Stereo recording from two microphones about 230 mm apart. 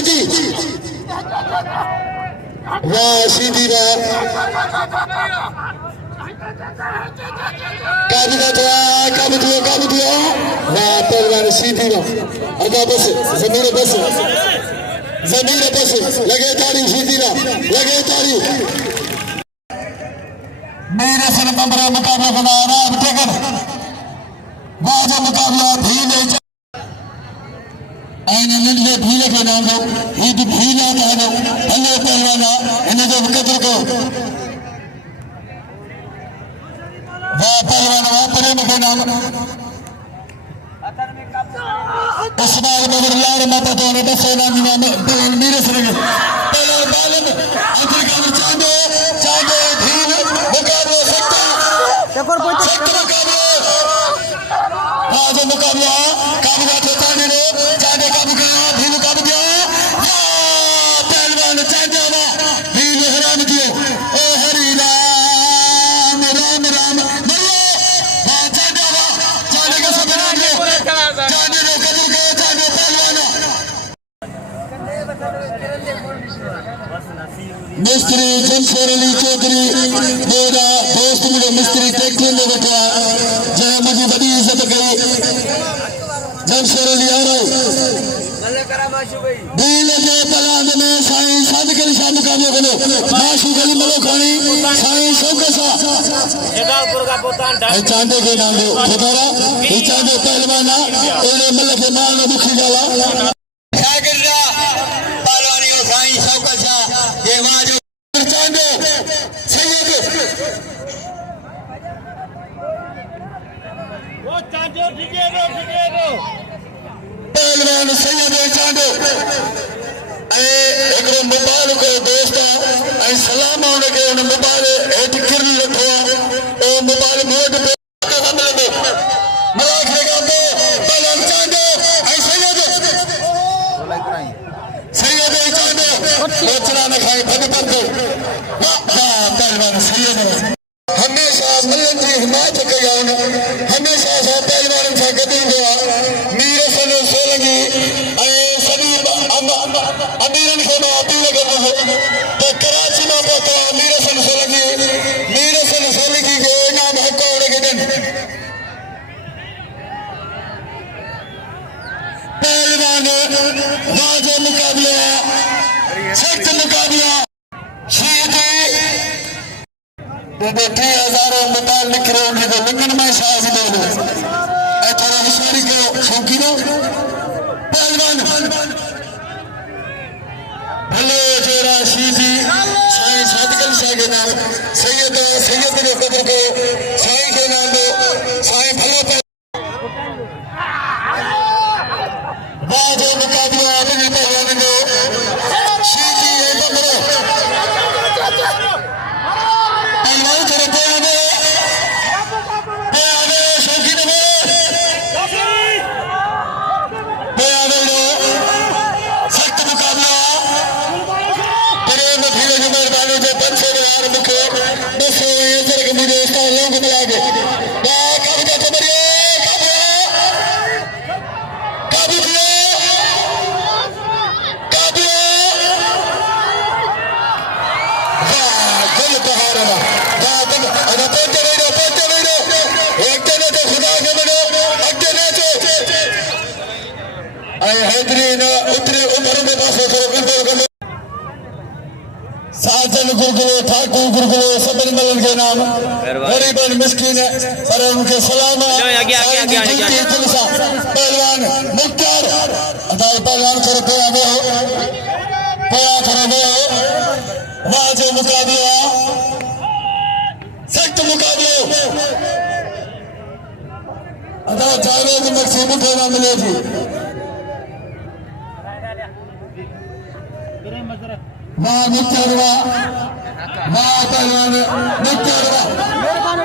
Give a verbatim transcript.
وسيدنا كابتن كابتن كابتن وطلعنا سيدنا هذا بس زميل بس زميل بس لقيت تاريخ سيدنا لقيت تاريخ मेरे से नंबर मुकाबला बना रहा है ठेकर बाजा मुकाबला भीले आईने लिले भीले के नाम को ईद भीला का है हेलो पहलवाना इन्हें जो कदर को वाह पहलवाना वाह प्रेम के नाम इस्माइल मगर यार माता तो ने बस नाम नाम मेरे से लगे पहले बालन अफ्रीका में चांदो चांदो भील मुकाबला सकता सकता मुकाबला आज मुकाबला काबू करते ताने ने चांदो काबू किया भील काबू किया वाह पहलवान चांदो वाह भील हराम दियो ओ हरि राम राम राम मरो वाह चांदो वाह चांदो का सबना दियो चांदो ने कदर के चांदो पहलवाना मिस्त्री जमशेद अली चौधरी मेरा दोस्त मुझे मिस्त्री ट्रैक्टर में बैठा जहाँ मुझे बड़ी इज्जत गई जमशेद अली आ रहा दिल के पलाद में साईं साद के निशान मुकाबले करो माशू गली मलो खानी साईं शौक सा जगालपुर का पोतान चांदे के नाम दो खतरा ये चांदे पहलवाना इन्हें मल्ल के मान में दुखी डाला क्या कर रहा पहलवानी को साईं शौक सा ये वहाँ जो चांदे सैयद वो चांदे ठिके दो ठिके दो पहलवान सैयद चांदे ए एक मोबाइल को दोस्ता ए सलाम होने के उन मोबाइल हेठ गिर रखो ओ मोबाइल मोड पे हमले में मलाक लगा दो पहलवान चांदे ए सैयद सैयद चांदे कोचरा न खाए फट पर दो पहलवान सैयद हमेशा मिलन की हिमायत कया हमेशा सा पहलवान से गदी गया मीर सन सोलंगी ए सभी अमीरन को मैं अपील कर रहा हूं तो कराची में पहुंचा मीर सन सोलंगी मीर सन सोलंगी के नाम हक होने के दिन पहलवान वाजे मुकाबला सख्त मुकाबला बैठे हजारों मुताल लिख रहे हैं तो लिखन में शाह दे दो थोड़ा होशियारी को शौकीनो पहलवान भले जोरा शीजी साईं सादकल शाह के नाम सैयद सैयद ने कदर को साईं के नाम दो साईं भले बाजो मुकाबला अपने पहलवान दो शीजी है बकरो पहलवान करे पे आवे पे आवे शौकीन में पे आवे लो सख्त मुकाबला प्रेम भीड़ की मेहरबानी जो पंच यार मुखे बस ये तरह के मुझे इसका लोग मिला के या काबू जाते बरिए काबू काबू किया काबू वाह दिल बहार ना अगर पहुंचे नहीं रहो पहुंचे नहीं रहो एक जने तो खुदा के बनो अगले ने जो आए हैदरी ना उतरे उधर में पास करो बिल्कुल करो साजन गुरगुलो ठाकुर गुरगुलो सबन मलन के नाम गरीबन मिस्कीन है पर उनके सलाम पहलवान मुख्तार अदाल पहलवान करो पे आवे हो पया करो हो वाजे मुकाबला सख्त मुकाबले अदा जावेद मक्सीम को ना मिले थी वाह मुख्तार वाह वाह पहलवान मुख्तार वाह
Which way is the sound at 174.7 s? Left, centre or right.
Left.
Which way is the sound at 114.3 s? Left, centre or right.
Right.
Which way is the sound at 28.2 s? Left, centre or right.
Left.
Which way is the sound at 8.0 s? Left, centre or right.
Centre.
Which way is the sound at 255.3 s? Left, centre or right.
Left.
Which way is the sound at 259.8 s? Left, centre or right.
Right.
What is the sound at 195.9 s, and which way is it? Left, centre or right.
Music, left.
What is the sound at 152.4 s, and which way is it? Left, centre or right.
Music, left.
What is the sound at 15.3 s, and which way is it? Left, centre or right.
A man's voice, left.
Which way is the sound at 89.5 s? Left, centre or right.
Right.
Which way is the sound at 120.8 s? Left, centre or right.
Left.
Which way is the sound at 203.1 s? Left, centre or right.
Left.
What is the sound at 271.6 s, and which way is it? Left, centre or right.
A man's voice, left.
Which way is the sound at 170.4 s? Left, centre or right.
Left.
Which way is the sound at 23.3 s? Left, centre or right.
Centre.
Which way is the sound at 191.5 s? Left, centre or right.
Centre.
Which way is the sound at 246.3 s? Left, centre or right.
Left.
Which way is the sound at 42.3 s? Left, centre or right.
Left.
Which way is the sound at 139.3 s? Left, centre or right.
Left.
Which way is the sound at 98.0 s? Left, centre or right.
Right.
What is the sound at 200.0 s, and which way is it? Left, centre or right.
Music, left.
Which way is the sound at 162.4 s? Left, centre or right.
Left.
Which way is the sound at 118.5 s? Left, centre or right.
Left.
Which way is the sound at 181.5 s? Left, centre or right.
Left.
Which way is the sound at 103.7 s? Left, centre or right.
Left.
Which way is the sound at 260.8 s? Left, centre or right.
Left.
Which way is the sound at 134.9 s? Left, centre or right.
Left.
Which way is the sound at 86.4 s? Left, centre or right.
Right.